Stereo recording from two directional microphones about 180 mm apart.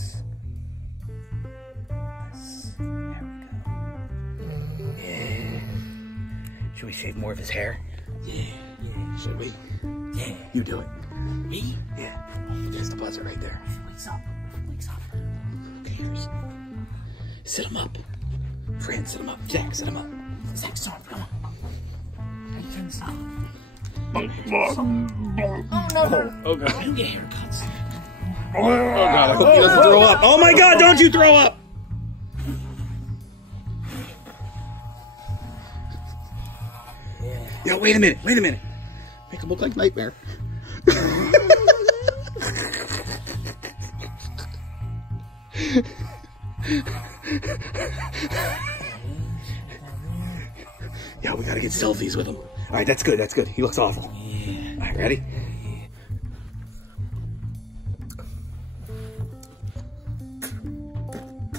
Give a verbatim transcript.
Yes. There we go. Yeah. Should we shave more of his hair? Yeah. Yeah. Should we? Yeah. You do it. Me? Yeah. There's the buzzer right there. If he wakes up. If he wakes up. Okay. Sit him up. Fran, sit him up. Jack, sit him up. Zach, sit him. Come on. How you turn this on? Oh, no, no. Oh, God. I don't get haircuts. Oh, God. I hope he doesn't throw up. Oh, my God. Don't you throw up. Yeah. Yo, wait a minute. Wait a minute. Make him look like Nightmare. Yeah, we gotta get selfies with him. All right, that's good. That's good. He looks awful. Yeah. All right, ready?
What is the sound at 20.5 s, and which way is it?
Music, 20° left (ahead or behind).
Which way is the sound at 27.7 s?
Centre (ahead or behind).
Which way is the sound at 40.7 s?
15° left (ahead or behind).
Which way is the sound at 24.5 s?
Centre (ahead or behind).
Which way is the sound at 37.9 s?
10° left (ahead or behind).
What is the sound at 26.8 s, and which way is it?
Speech, 40° left (ahead or behind).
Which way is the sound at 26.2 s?
10° left (ahead or behind).